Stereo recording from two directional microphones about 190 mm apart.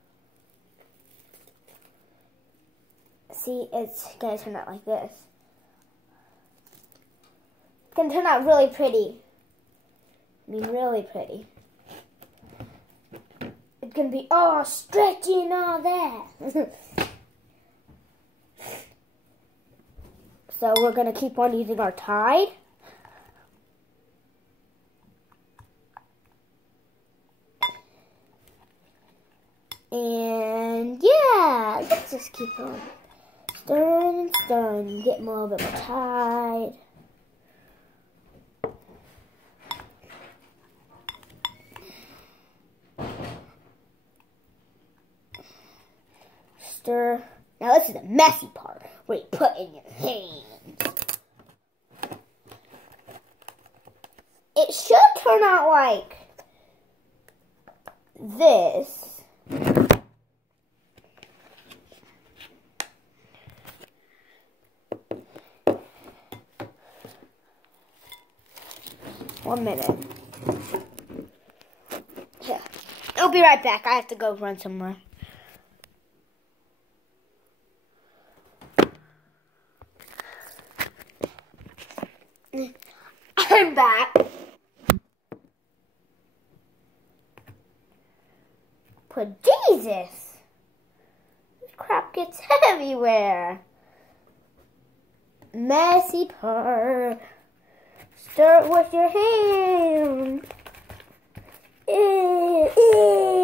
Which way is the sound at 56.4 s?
15° right (ahead or behind).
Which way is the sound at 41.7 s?
10° right (ahead or behind).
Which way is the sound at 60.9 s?
30° right (ahead or behind).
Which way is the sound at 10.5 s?
25° right (ahead or behind).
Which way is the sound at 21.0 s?
10° right (ahead or behind).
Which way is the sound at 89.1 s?
10° right (ahead or behind).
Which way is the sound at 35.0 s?
15° right (ahead or behind).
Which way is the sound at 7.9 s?
10° right (ahead or behind).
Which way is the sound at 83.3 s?
25° right (ahead or behind).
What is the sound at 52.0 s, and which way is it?
Crumpling, 45° right (ahead or behind).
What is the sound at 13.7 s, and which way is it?
A child's voice, 20° right (ahead or behind).